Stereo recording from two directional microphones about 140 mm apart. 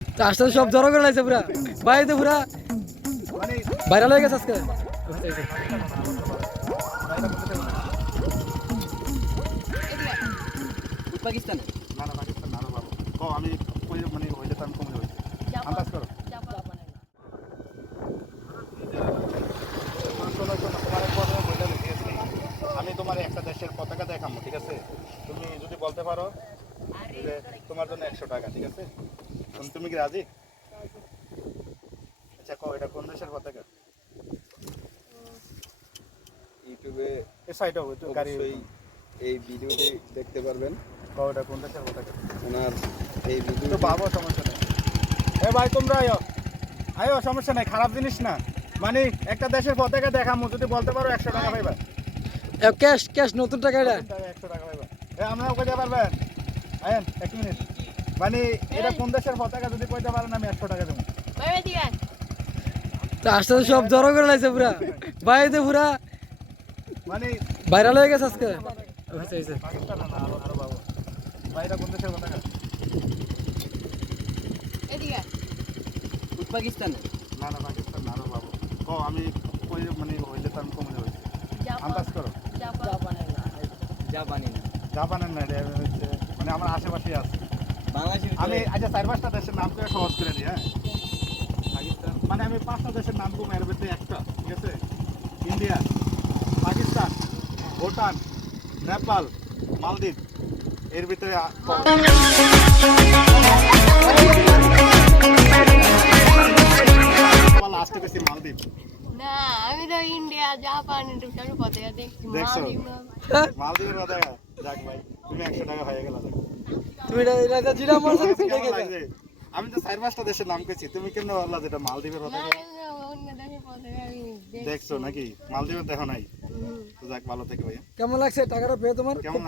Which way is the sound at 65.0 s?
5° right (ahead or behind).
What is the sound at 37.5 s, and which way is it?
Speech, 15° left (ahead or behind).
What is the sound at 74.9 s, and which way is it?
Speech, 20° right (ahead or behind).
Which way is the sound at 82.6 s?
15° right (ahead or behind).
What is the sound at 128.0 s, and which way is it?
Speech, 50° left (ahead or behind).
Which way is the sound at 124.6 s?
10° left (ahead or behind).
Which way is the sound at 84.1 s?
20° right (ahead or behind).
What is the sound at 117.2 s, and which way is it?
Speech, 35° right (ahead or behind).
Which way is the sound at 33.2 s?
10° left (ahead or behind).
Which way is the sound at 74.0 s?
40° right (ahead or behind).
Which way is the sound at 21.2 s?
40° right (ahead or behind).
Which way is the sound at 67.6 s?
10° right (ahead or behind).